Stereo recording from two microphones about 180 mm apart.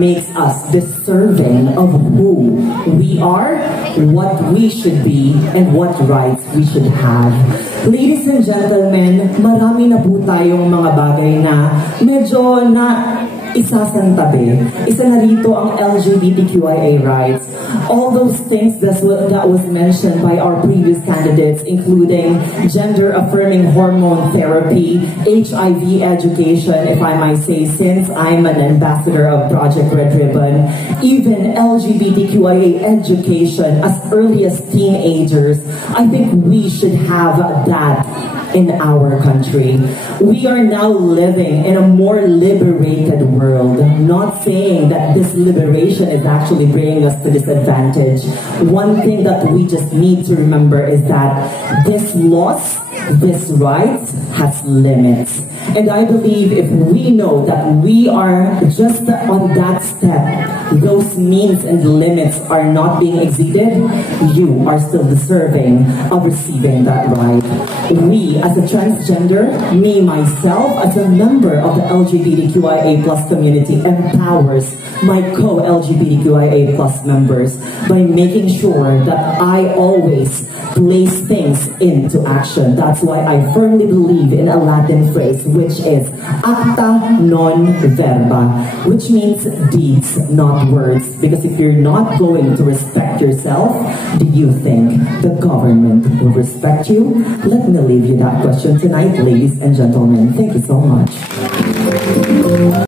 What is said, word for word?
makes us deserving of who we are, what we should be, and what rights we should have. Ladies and gentlemen, marami na po tayong mga bagay na medyo na isasantabi. Isa na rito ang L G B T Q I A rights. All those things that, that was mentioned by our previous candidates, including gender-affirming hormone therapy, H I V education, if I might say, since I'm an ambassador of Project Red Ribbon, even L G B T Q I A education as early as teenagers. I think we should have that in our country. We are now living in a more liberated world. Not saying that this liberation is actually bringing us to disadvantage. One thing that we just need to remember is that this loss, this right has limits. And I believe if we know that we are just on that step, those means and limits are not being exceeded, you are still deserving of receiving that right. We, as a transgender, me, myself, as a member of the L G B T Q I A plus community, empowers my co-L G B T Q I A plus members by making sure that I always place things into action. That's why I firmly believe in a Latin phrase, which is acta non verba, which means deeds, not words. Because if you're not going to respect yourself, do you think the government will respect you? Let me leave you that question tonight, ladies and gentlemen. Thank you so much.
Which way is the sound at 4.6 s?
25° left (ahead or behind).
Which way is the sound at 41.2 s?
25° left (ahead or behind).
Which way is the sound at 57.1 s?
25° left (ahead or behind).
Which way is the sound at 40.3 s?
25° left (ahead or behind).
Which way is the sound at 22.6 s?
25° left (ahead or behind).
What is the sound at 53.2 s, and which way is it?
Speech, 25° left (ahead or behind).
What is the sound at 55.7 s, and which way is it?
Speech, 25° left (ahead or behind).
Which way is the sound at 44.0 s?
25° left (ahead or behind).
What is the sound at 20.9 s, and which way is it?
A woman's voice, 25° left (ahead or behind).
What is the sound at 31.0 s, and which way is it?
A woman's voice, 25° left (ahead or behind).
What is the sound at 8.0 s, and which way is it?
A woman's voice, 25° left (ahead or behind).